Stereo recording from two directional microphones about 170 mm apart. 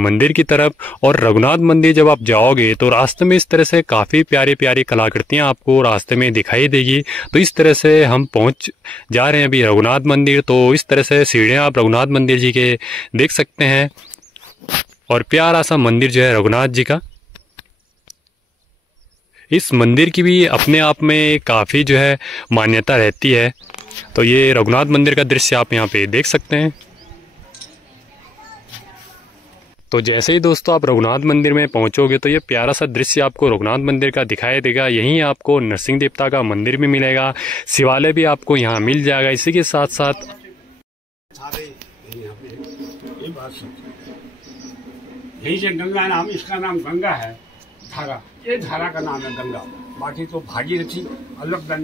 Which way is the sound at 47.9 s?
5° left (ahead or behind).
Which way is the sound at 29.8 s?
25° left (ahead or behind).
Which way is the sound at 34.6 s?
10° left (ahead or behind).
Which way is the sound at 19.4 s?
Centre (ahead or behind).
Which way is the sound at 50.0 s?
20° left (ahead or behind).